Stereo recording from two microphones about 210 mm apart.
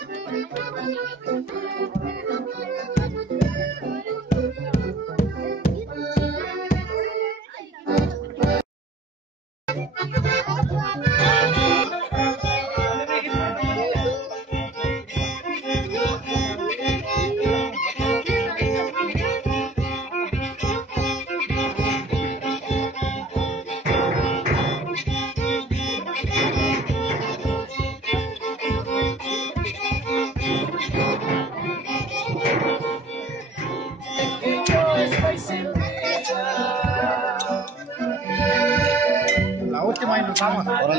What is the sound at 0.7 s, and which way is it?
Accordion, 55° right (ahead or behind).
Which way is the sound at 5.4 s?
50° right (ahead or behind).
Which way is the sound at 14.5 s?
35° left (ahead or behind).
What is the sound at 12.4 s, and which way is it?
Music, 30° left (ahead or behind).